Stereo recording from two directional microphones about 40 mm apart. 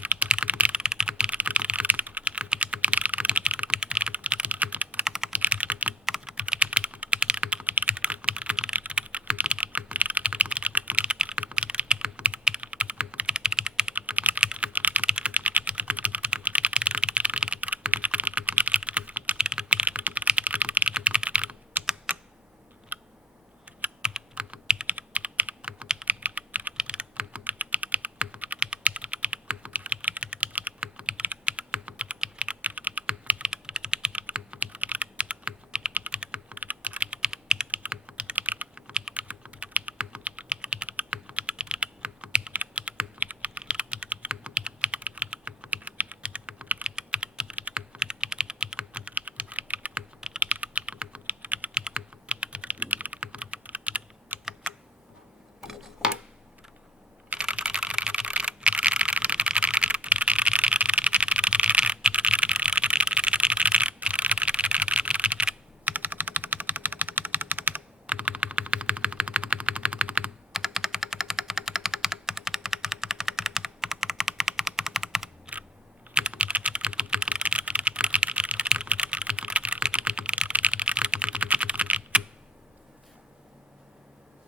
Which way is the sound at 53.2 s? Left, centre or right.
Right.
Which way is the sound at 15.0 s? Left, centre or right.
Right.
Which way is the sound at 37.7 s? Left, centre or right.
Right.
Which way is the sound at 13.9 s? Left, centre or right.
Right.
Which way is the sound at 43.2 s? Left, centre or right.
Right.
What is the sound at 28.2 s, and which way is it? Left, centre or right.
Computer keyboard, right.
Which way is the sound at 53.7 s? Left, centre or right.
Right.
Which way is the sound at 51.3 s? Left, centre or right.
Right.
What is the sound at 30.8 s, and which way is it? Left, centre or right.
Computer keyboard, right.